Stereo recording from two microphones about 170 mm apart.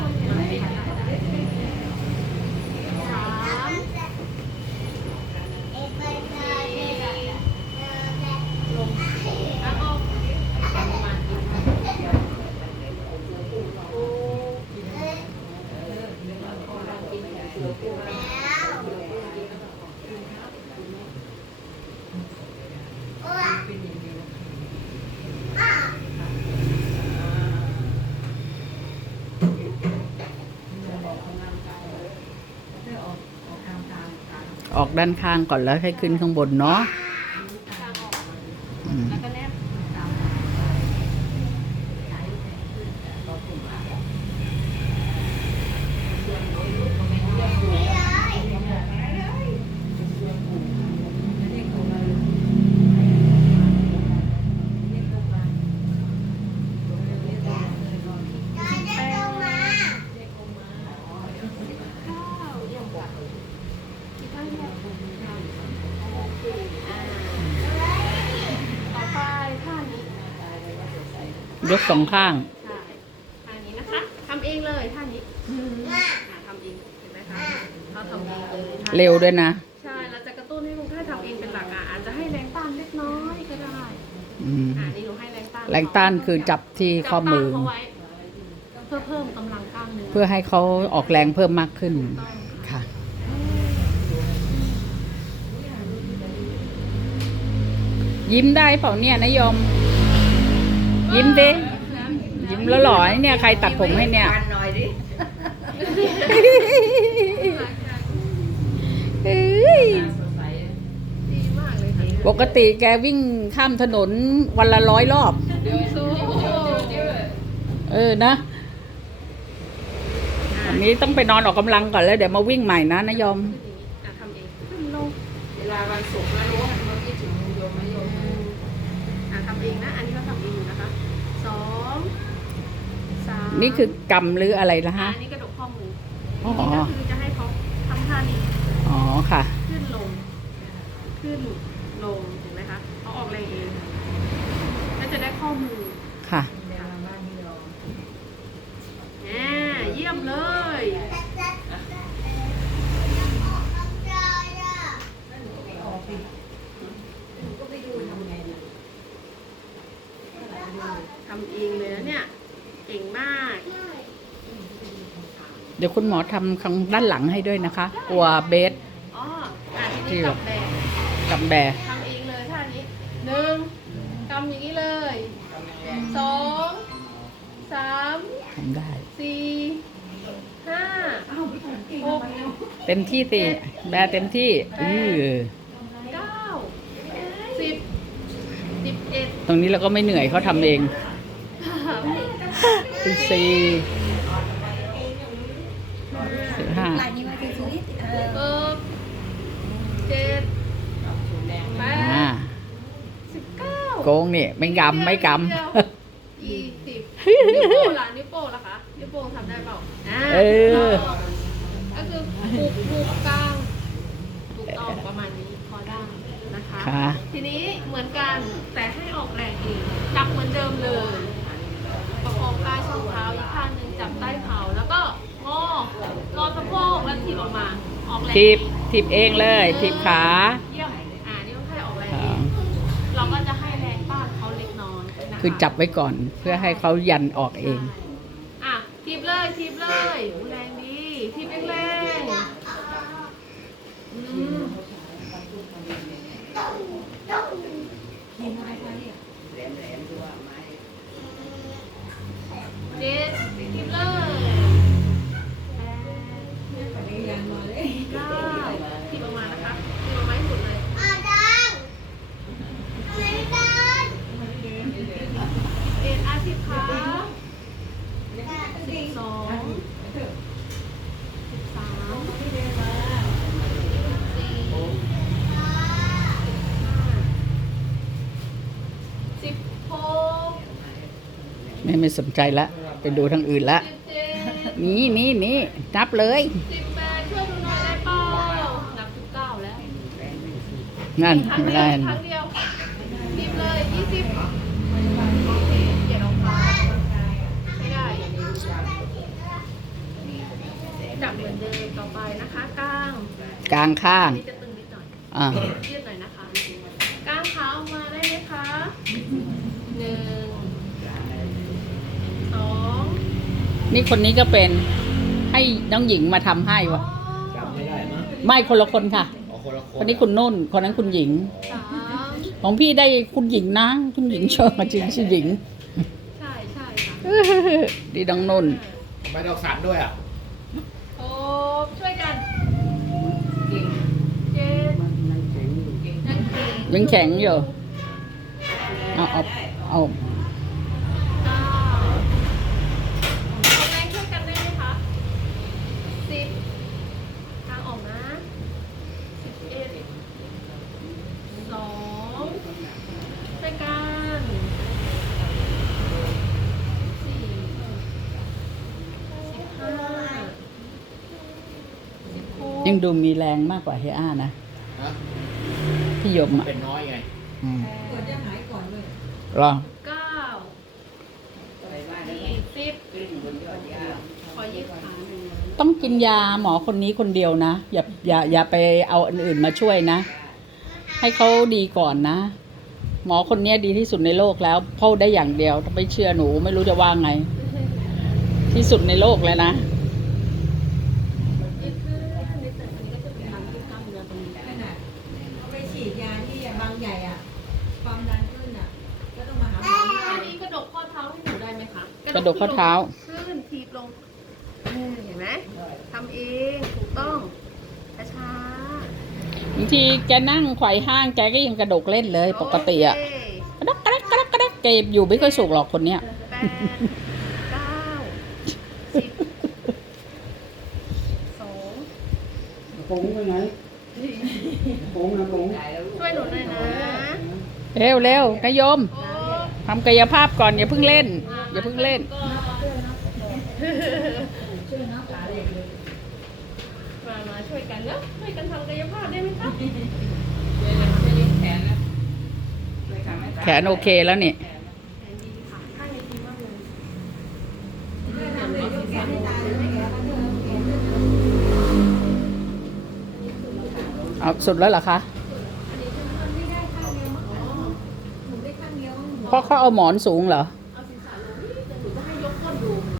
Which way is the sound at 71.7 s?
10° right (ahead or behind).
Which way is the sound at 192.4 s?
15° right (ahead or behind).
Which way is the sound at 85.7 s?
15° right (ahead or behind).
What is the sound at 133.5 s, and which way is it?
Speech, 15° right (ahead or behind).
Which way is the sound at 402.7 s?
25° right (ahead or behind).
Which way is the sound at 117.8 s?
30° right (ahead or behind).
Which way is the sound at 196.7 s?
10° right (ahead or behind).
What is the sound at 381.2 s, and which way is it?
A woman's voice, 30° right (ahead or behind).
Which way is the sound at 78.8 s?
15° right (ahead or behind).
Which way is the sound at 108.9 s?
20° right (ahead or behind).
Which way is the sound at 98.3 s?
20° right (ahead or behind).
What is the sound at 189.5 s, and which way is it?
Speech, 5° right (ahead or behind).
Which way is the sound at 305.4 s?
20° right (ahead or behind).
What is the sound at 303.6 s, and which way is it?
Speech, 15° right (ahead or behind).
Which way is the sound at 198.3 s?
20° right (ahead or behind).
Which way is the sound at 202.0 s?
15° right (ahead or behind).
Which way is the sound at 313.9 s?
25° right (ahead or behind).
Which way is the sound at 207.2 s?
5° right (ahead or behind).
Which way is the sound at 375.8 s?
25° right (ahead or behind).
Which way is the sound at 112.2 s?
15° right (ahead or behind).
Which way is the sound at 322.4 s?
30° right (ahead or behind).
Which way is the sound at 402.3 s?
40° right (ahead or behind).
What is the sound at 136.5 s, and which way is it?
Speech, 15° right (ahead or behind).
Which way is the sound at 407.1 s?
15° right (ahead or behind).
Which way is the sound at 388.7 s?
35° right (ahead or behind).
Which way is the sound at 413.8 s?
30° right (ahead or behind).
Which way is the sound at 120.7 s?
10° right (ahead or behind).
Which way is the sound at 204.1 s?
15° right (ahead or behind).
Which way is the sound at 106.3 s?
20° right (ahead or behind).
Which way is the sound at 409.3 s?
25° right (ahead or behind).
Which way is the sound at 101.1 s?
15° right (ahead or behind).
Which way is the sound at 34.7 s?
15° right (ahead or behind).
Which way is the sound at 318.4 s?
30° right (ahead or behind).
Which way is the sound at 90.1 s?
15° right (ahead or behind).